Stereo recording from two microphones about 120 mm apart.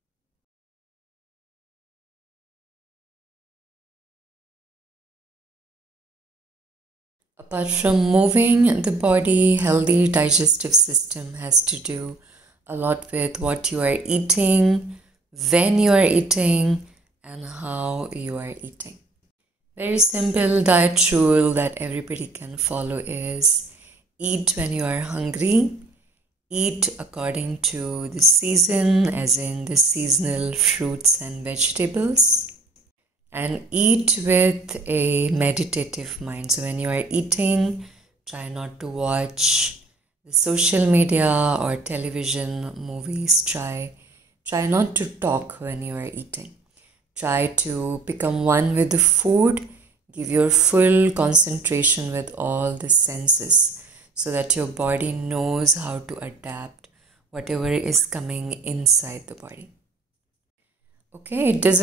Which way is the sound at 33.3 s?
10° right (ahead or behind).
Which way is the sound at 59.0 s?
20° right (ahead or behind).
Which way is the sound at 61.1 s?
15° right (ahead or behind).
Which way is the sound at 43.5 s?
20° right (ahead or behind).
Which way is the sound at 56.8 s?
Centre (ahead or behind).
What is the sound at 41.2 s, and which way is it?
Speech, 10° right (ahead or behind).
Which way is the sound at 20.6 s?
15° right (ahead or behind).